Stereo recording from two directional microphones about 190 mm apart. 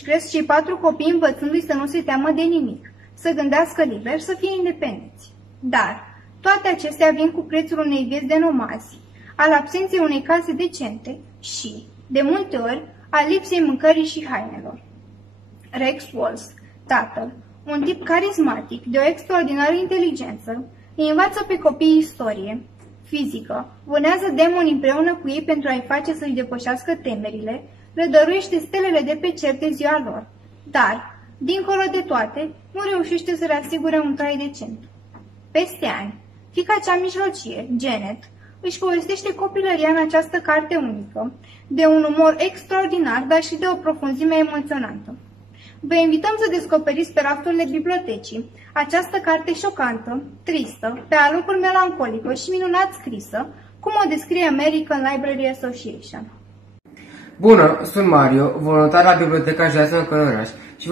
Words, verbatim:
Cresc cei patru copii învățându-i să nu se teamă de nimic, să gândească liber, să fie independenți. Dar toate acestea vin cu prețul unei vieți de nomazi, al absenței unei case decente și, de multe ori, al lipsei mâncării și hainelor. Rex Walls, tatăl, un tip carismatic, de o extraordinară inteligență, îi învață pe copii istorie, fizică, vânează demoni împreună cu ei pentru a-i face să-și depășească temerile, le dăruiește stelele de pe cer de ziua lor, dar, dincolo de toate, nu reușește să le asigure un trai decent. Peste ani, fiica cea mijlocie, Janet, își povestește copilăria în această carte unică, de un umor extraordinar, dar și de o profunzime emoționantă. Vă invităm să descoperiți pe rafturile bibliotecii această carte șocantă, tristă, pe alocuri melancolică și minunat scrisă, cum o descrie American Library Association. Bună, sunt Mario, voluntar la Biblioteca Jasna în Călăraș.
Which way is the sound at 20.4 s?
Centre (ahead or behind).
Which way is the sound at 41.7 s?
Centre (ahead or behind).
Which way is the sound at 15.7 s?
Centre (ahead or behind).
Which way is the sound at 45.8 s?
Centre (ahead or behind).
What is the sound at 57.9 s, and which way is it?
A man's voice, 15° left (ahead or behind).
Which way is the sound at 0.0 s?
Centre (ahead or behind).